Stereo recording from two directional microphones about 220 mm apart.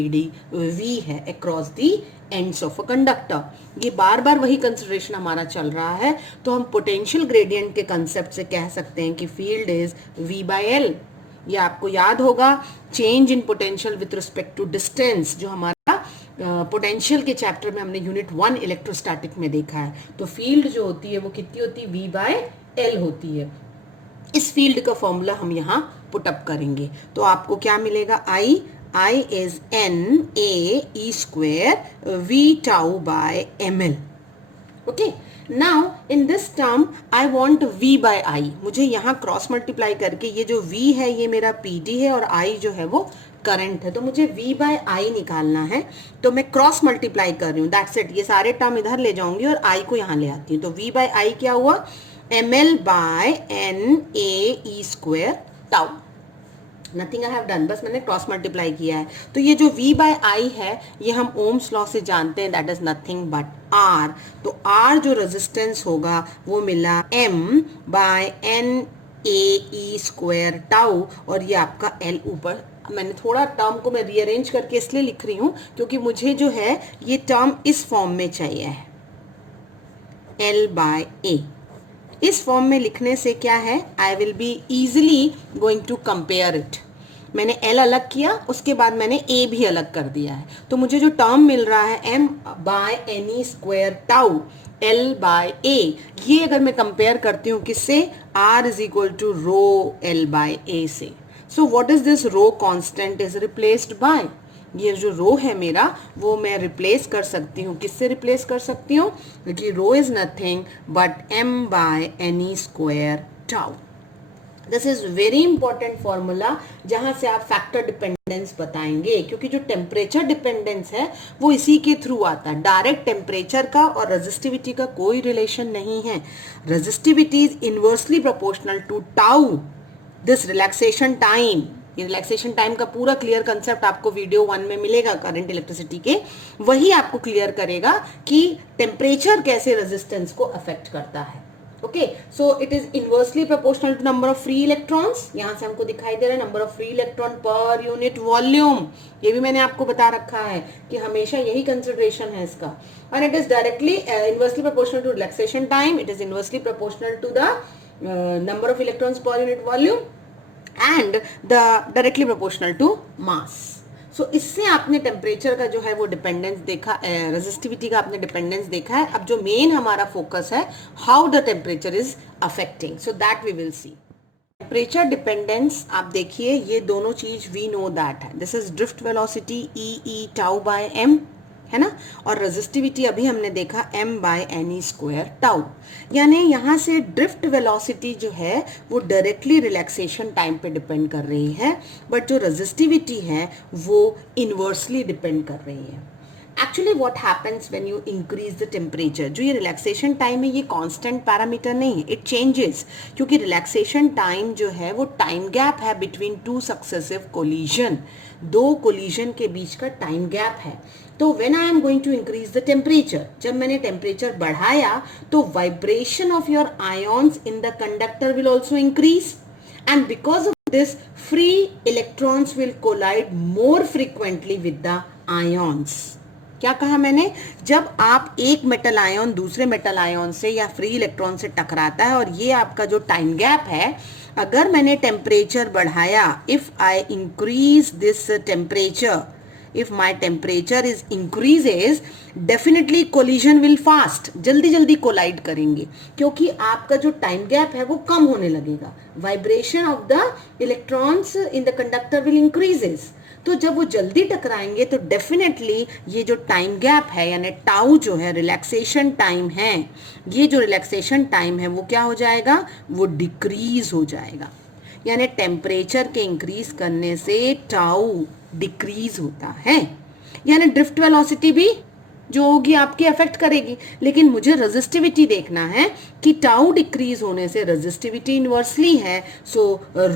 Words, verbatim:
D we है across the ends of a conductor. ये बार बार वही कंसिडरेशन हमारा चल रहा है, तो हम पोटेंशियल ग्रेडियंट के कंसेप्ट से कह सकते हैं कि field is we by L. ये आपको याद होगा change in potential with respect to distance, जो हमारा पोटेंशियल uh, के चैप्टर में हमने यूनिट वन इलेक्ट्रोस्टैटिक में देखा है। तो फील्ड जो होती है वो कितनी होती है, वी बाय एल होती है। इस फील्ड का फॉर्मूला हम यहाँ पुटअप करेंगे, तो आपको क्या मिलेगा, आई I is N A E square V tau by ml. Okay. Now in this term I want V by I. मुझे यहाँ क्रॉस मल्टीप्लाई करके ये जो V है ये मेरा P D है और I जो है वो करंट है, तो मुझे V by I निकालना है। तो मैं क्रॉस मल्टीप्लाई कर रही हूँ, दैट्स इट। ये सारे टर्म इधर ले जाऊंगी और I को यहाँ ले आती हूँ। तो V by I क्या हुआ, ml by N A E square tau। Nothing I have done, बस मैंने क्रॉस मल्टीप्लाई किया है। तो ये जो V बाय I है ये हम ओम्स लॉ से जानते हैं, that is nothing but R। तो R जो रेजिस्टेंस होगा वो मिला M bye N A E square tau, और ये आपका L ऊपर। मैंने थोड़ा टर्म को मैं रीअरेंज करके इसलिए लिख रही हूँ क्योंकि मुझे जो है ये टर्म इस फॉर्म में चाहिए है, L बाय A। इस फॉर्म में लिखने से क्या है, I will be easily going to compare it. मैंने L अलग किया, उसके बाद मैंने A भी अलग कर दिया है, तो मुझे जो टर्म मिल रहा है M bye N E square tau L bye A, ये अगर मैं कंपेयर करती हूँ किससे, R is equal to row L bye A से। So what is this row constant is replaced by, ये जो रो है मेरा वो मैं रिप्लेस कर सकती हूँ, किससे रिप्लेस कर सकती हूँ, क्योंकि रो is nothing but m bye N E square tau. This is very important formula जहां से आप फैक्टर डिपेंडेंस बताएंगे, क्योंकि जो टेम्परेचर डिपेंडेंस है वो इसी के थ्रू आता है। डायरेक्ट टेम्परेचर का और रेजिस्टिविटी का कोई रिलेशन नहीं है। Resistivity is inversely proportional to tau, this relaxation time. ये रिलैक्सेशन टाइम का पूरा क्लियर कंसेप्ट आपको वीडियो वन में मिलेगा करंट इलेक्ट्रिसिटी के, वही आपको क्लियर करेगा कि टेम्परेचर कैसे रेजिस्टेंस को अफेक्ट करता है। Okay, so it is inversely proportional to number of free electrons. यहां से हमको दिखाई दे रहा है number of free electron per unit volume. ये भी मैंने आपको बता रखा है कि हमेशा यही कंसिडरेशन है इसका। और it is directly inversely proportional to relaxation time, it is inversely proportional to the number of electrons per unit volume and the directly proportional to mass. So इससे आपने टेम्परेचर का जो है वो डिपेंडेंस देखा, रेजिस्टिविटी का आपने डिपेंडेंस देखा है। अब जो मेन हमारा फोकस है, how the temperature is affecting, so that we will see. Temperature dependence आप देखिए, ये दोनों चीज वी नो दैट है। This is drift velocity E E tau bye M, है ना, और रेजिस्टिविटी अभी हमने देखा m bye N E square tau. यानी यहाँ से ड्रिफ्ट वेलोसिटी जो है वो डायरेक्टली रिलैक्सेशन टाइम पे डिपेंड कर रही है, बट जो रेजिस्टिविटी है वो इनवर्सली डिपेंड कर रही है। Actually what happens when you increase the temperature, जो ये रिलैक्सेशन टाइम है ये कांस्टेंट पैरामीटर नहीं है, इट चेंजेस, क्योंकि रिलैक्सेशन टाइम जो है वो टाइम गैप है बिटवीन टू सक्सेसिव कोलिजन, दो कोलिजन के बीच का टाइम गैप है। तो when I am going to increase the temperature, जब मैंने टेम्परेचर बढ़ाया तो vibration of your ions in the conductor will also increase, and because of this free electrons will collide more frequently with the ions. क्या कहा मैंने, जब आप एक मेटल आयन दूसरे मेटल आयन से या फ्री इलेक्ट्रॉन से टकराता है, और ये आपका जो टाइम गैप है, अगर मैंने टेम्परेचर बढ़ाया, if I increase this temperature, if my temperature is increases, definitely collision will fast, जल्दी जल्दी कोलाइड करेंगे, क्योंकि आपका जो टाइम गैप है वो कम होने लगेगा। Vibration of the electrons in the conductor will increases, तो जब वो जल्दी टकराएंगे तो डेफिनेटली ये जो टाइम गैप है यानी टाउ जो है रिलैक्सेशन टाइम है, ये जो रिलैक्सेशन टाइम है वो क्या हो जाएगा, वो डिक्रीज हो जाएगा। यानी टेम्परेचर के इंक्रीज करने से टाउ डिक्रीज होता है, यानी ड्रिफ्ट वेलोसिटी भी जो होगी आपकी अफेक्ट करेगी। लेकिन मुझे रेजिस्टिविटी देखना है कि टाउ डिक्रीज होने से रेजिस्टिविटी इनवर्सली है, सो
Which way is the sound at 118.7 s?
30° left (ahead or behind).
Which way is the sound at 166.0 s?
25° left (ahead or behind).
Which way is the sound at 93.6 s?
35° left (ahead or behind).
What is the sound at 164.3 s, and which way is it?
A woman's voice, 50° left (ahead or behind).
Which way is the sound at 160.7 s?
40° left (ahead or behind).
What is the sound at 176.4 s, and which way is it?
Speech, 40° left (ahead or behind).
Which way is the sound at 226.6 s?
25° left (ahead or behind).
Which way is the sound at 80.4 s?
40° left (ahead or behind).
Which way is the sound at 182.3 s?
30° left (ahead or behind).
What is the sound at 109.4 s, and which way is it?
Speech, 45° left (ahead or behind).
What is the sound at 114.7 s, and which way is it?
Speech, 40° left (ahead or behind).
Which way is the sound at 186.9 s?
45° left (ahead or behind).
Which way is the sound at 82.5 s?
40° left (ahead or behind).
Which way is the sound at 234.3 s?
40° left (ahead or behind).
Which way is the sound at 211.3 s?
40° left (ahead or behind).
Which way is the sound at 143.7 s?
40° left (ahead or behind).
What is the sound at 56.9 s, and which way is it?
A woman's voice, 35° left (ahead or behind).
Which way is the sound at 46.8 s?
45° left (ahead or behind).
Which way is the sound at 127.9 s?
35° left (ahead or behind).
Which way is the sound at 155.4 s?
30° left (ahead or behind).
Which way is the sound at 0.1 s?
30° left (ahead or behind).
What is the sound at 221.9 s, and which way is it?
A woman's voice, 40° left (ahead or behind).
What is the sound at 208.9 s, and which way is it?
A woman's voice, 40° left (ahead or behind).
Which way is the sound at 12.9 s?
40° left (ahead or behind).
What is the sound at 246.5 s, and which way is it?
A woman's voice, 55° left (ahead or behind).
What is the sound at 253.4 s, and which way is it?
A woman's voice, 50° left (ahead or behind).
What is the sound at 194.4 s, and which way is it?
Speech, 25° left (ahead or behind).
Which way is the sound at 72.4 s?
25° left (ahead or behind).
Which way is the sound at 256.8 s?
40° left (ahead or behind).